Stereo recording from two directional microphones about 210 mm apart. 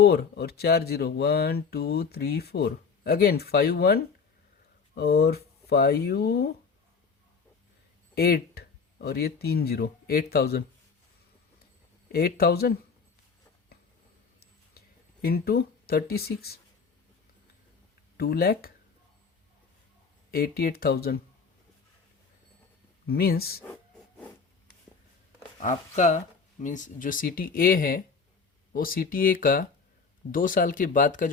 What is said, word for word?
Four और चार zero, one two three four, again five one और फाइव एट और ये तीन zero, eight thousand, eight thousand into thirty six, to lakh eighty eight thousand. Means आपका means जो C T A है वो सी टी ए का दो साल के बाद का जो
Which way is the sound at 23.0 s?
45° left (ahead or behind).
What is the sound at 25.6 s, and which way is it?
Speech, 35° left (ahead or behind).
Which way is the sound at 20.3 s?
45° left (ahead or behind).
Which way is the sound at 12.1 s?
45° left (ahead or behind).